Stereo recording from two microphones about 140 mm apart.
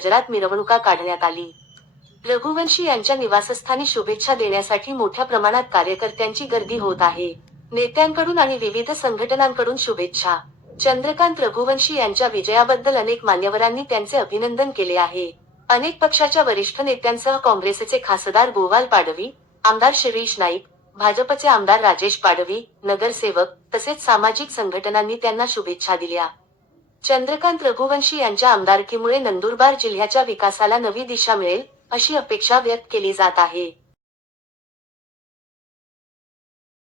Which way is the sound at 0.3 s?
15° right (ahead or behind).